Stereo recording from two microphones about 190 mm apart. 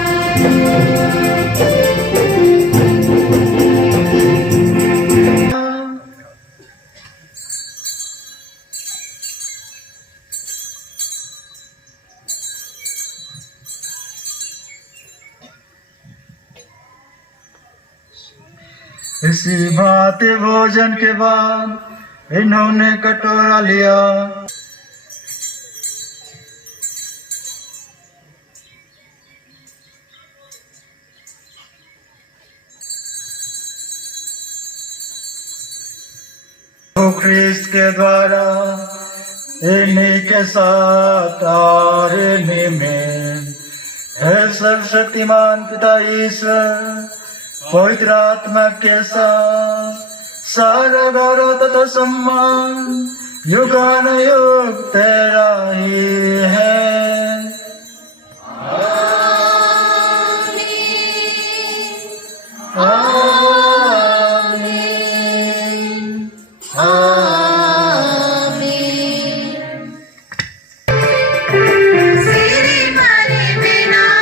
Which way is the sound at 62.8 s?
30° right (ahead or behind).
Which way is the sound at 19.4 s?
10° right (ahead or behind).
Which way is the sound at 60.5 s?
25° left (ahead or behind).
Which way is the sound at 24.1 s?
15° right (ahead or behind).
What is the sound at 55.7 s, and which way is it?
Music, 25° right (ahead or behind).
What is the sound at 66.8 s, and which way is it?
Music, 30° right (ahead or behind).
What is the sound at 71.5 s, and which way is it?
Music, 55° right (ahead or behind).